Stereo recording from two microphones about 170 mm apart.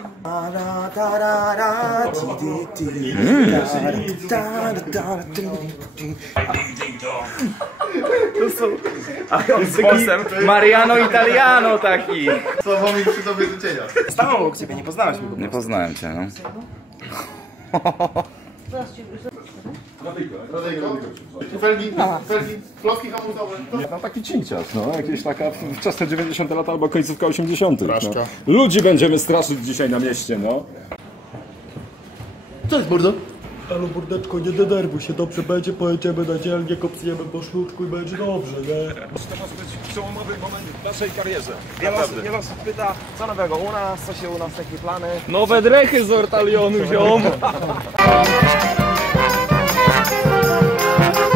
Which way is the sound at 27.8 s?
55° left (ahead or behind).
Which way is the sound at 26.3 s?
40° left (ahead or behind).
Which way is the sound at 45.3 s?
15° right (ahead or behind).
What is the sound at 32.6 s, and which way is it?
A man's voice, 25° left (ahead or behind).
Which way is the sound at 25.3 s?
5° left (ahead or behind).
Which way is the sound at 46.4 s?
20° right (ahead or behind).